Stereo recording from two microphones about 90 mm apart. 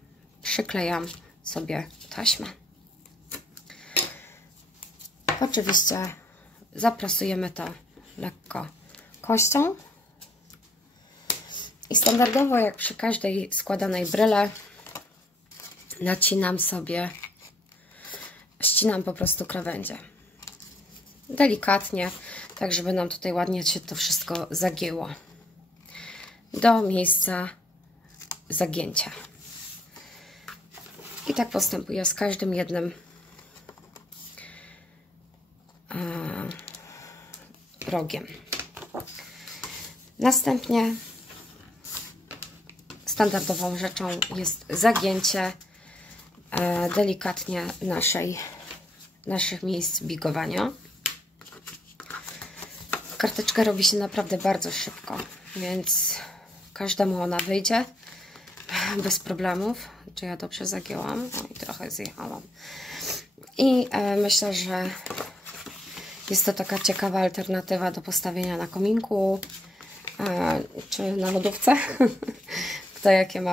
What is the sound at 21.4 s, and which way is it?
Speech, 15° left (ahead or behind).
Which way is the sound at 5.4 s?
50° left (ahead or behind).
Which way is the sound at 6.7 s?
10° left (ahead or behind).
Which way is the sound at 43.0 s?
5° left (ahead or behind).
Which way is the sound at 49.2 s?
10° left (ahead or behind).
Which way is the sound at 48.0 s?
30° left (ahead or behind).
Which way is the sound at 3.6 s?
5° left (ahead or behind).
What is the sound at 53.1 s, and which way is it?
Speech, centre (ahead or behind).